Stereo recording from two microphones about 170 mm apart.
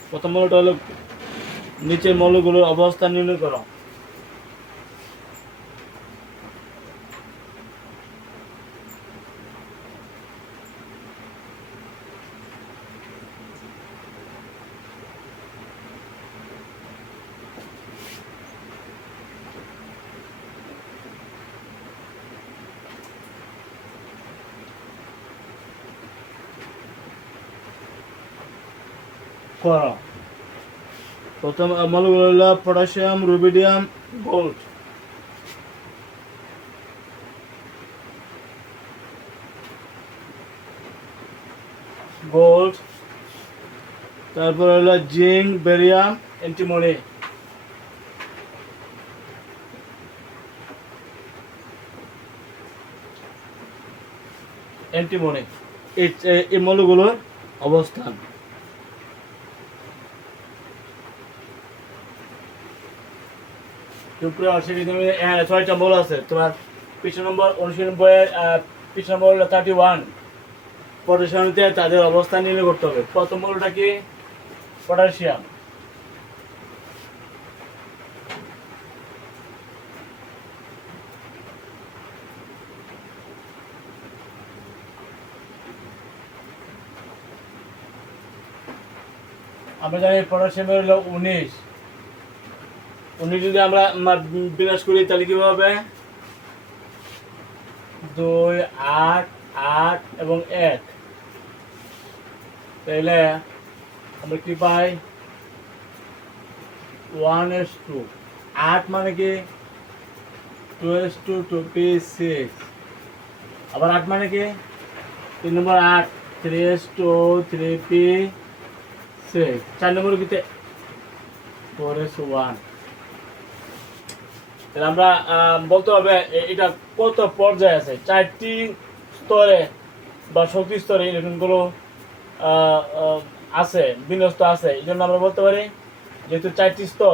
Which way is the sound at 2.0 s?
30° right (ahead or behind).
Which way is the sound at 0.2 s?
30° right (ahead or behind).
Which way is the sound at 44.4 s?
25° right (ahead or behind).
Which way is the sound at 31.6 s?
20° right (ahead or behind).